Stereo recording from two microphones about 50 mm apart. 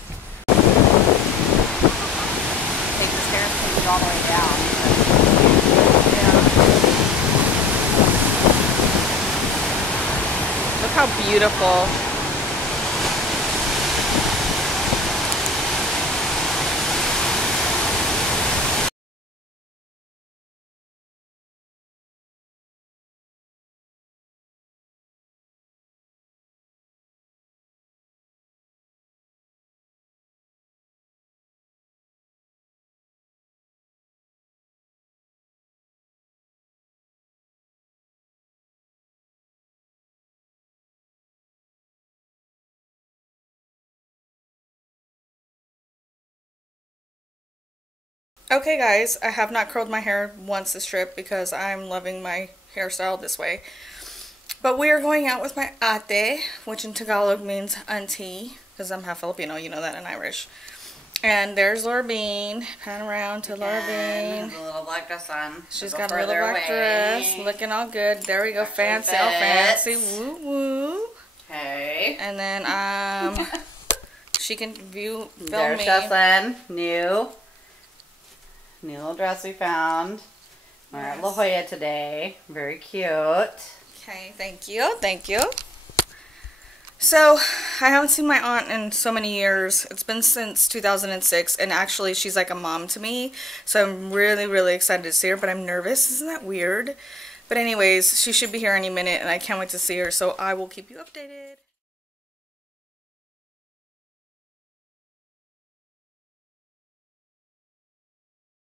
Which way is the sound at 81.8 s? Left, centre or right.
Left.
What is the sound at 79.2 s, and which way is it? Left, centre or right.
Speech, centre.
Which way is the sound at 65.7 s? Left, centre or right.
Centre.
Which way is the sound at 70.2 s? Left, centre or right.
Right.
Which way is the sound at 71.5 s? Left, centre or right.
Centre.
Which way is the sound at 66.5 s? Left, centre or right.
Centre.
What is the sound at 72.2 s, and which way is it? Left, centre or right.
Speech, centre.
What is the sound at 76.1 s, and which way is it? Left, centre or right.
Speech, centre.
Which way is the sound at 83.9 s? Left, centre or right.
Centre.